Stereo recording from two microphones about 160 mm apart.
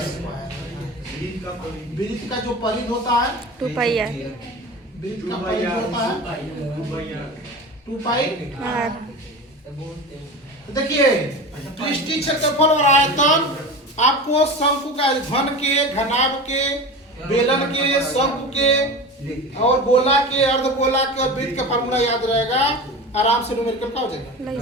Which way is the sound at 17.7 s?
40° left (ahead or behind).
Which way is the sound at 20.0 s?
45° left (ahead or behind).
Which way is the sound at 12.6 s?
45° left (ahead or behind).